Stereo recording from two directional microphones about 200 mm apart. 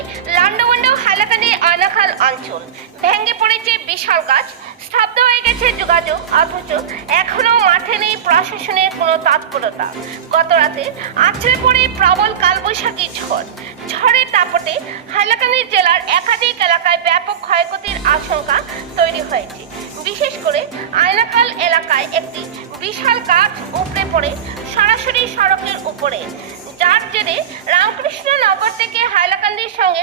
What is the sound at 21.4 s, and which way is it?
Music, 40° right (ahead or behind).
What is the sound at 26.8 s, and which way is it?
A woman's voice, 30° right (ahead or behind).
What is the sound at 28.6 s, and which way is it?
A woman's voice, 40° right (ahead or behind).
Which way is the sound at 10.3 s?
35° right (ahead or behind).